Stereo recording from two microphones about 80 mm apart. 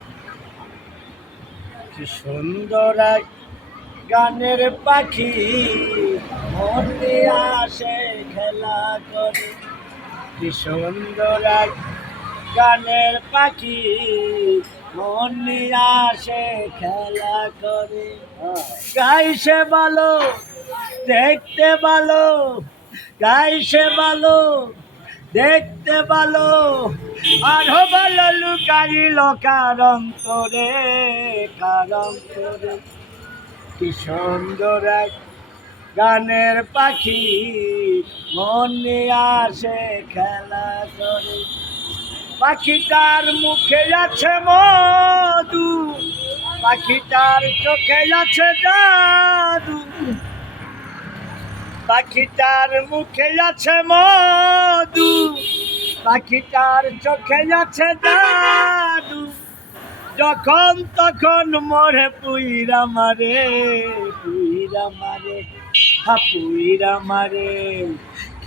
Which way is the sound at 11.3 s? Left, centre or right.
Right.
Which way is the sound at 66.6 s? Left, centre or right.
Right.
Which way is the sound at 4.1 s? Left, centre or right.
Right.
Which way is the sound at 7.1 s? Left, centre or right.
Right.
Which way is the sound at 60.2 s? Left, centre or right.
Right.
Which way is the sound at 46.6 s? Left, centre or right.
Right.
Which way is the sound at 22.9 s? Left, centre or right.
Right.